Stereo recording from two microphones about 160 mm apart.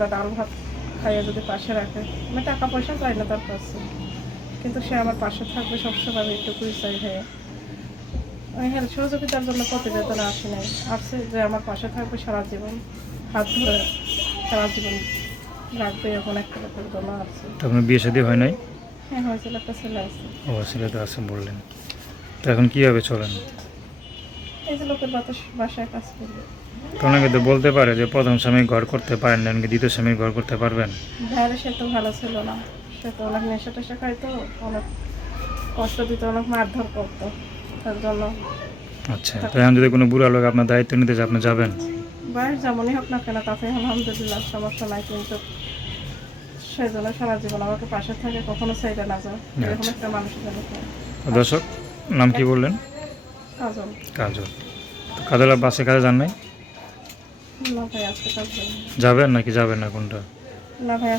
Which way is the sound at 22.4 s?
5° right (ahead or behind).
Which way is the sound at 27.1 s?
Centre (ahead or behind).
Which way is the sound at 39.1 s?
5° right (ahead or behind).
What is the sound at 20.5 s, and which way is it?
Speech, 10° right (ahead or behind).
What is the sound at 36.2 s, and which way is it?
Speech, 10° right (ahead or behind).